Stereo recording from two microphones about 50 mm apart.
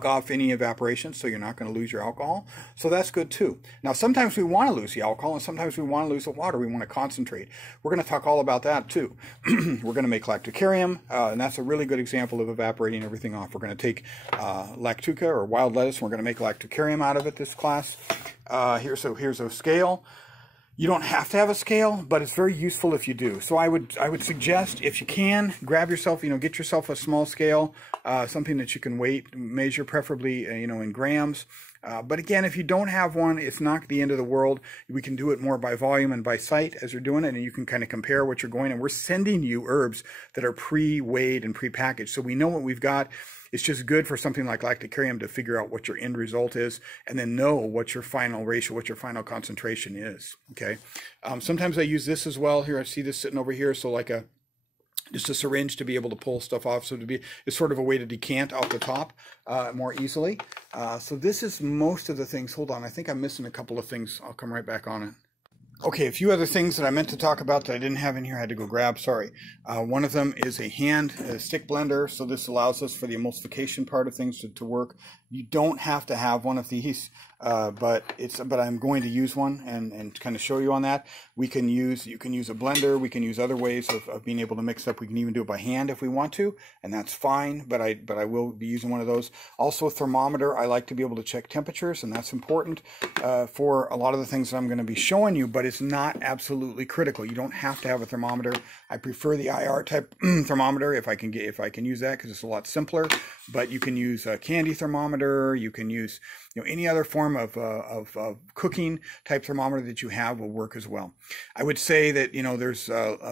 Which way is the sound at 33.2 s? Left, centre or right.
Left.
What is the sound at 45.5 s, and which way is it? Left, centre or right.
Speech, centre.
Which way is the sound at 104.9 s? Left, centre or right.
Right.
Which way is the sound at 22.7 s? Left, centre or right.
Left.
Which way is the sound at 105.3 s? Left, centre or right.
Right.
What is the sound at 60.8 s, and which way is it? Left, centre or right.
Speech, left.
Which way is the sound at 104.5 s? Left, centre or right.
Centre.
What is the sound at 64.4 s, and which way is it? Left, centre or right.
Speech, left.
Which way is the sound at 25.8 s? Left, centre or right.
Centre.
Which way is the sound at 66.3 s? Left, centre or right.
Left.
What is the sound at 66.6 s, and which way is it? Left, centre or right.
Speech, left.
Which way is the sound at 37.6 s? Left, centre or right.
Left.